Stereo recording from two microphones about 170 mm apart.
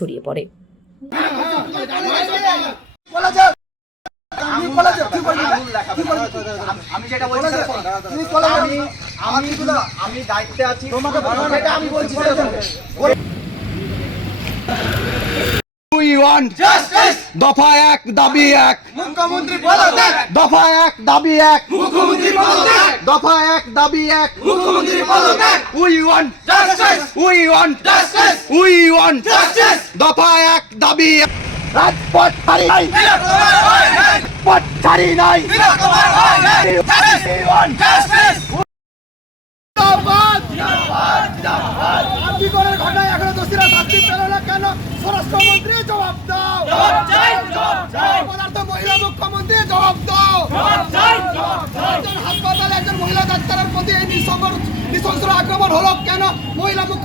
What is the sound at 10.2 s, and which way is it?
Speech, 5° left (ahead or behind).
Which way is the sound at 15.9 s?
70° left (ahead or behind).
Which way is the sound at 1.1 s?
90° right.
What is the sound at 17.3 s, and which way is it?
A man's voice, 70° left (ahead or behind).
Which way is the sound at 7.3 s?
10° left (ahead or behind).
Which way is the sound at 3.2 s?
10° left (ahead or behind).